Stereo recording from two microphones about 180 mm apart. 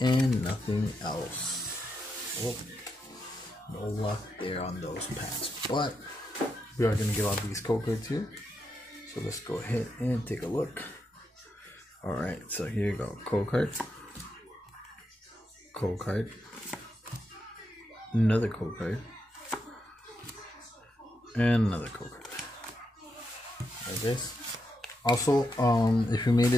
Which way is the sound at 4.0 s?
30° left (ahead or behind).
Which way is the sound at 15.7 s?
5° left (ahead or behind).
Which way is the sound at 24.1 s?
30° left (ahead or behind).